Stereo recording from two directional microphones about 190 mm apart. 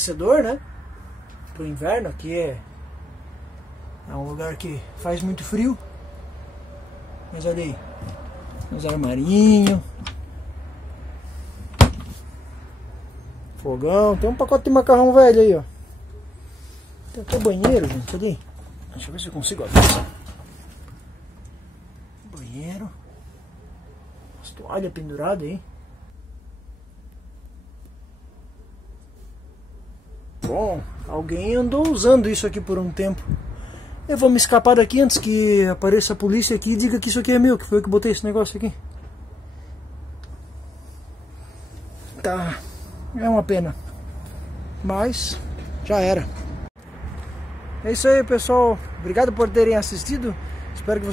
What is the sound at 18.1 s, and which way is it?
Speech, 15° left (ahead or behind).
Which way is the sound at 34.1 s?
20° left (ahead or behind).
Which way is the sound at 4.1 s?
5° left (ahead or behind).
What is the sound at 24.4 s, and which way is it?
Speech, 10° right (ahead or behind).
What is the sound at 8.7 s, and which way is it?
Speech, 35° left (ahead or behind).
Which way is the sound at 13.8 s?
20° left (ahead or behind).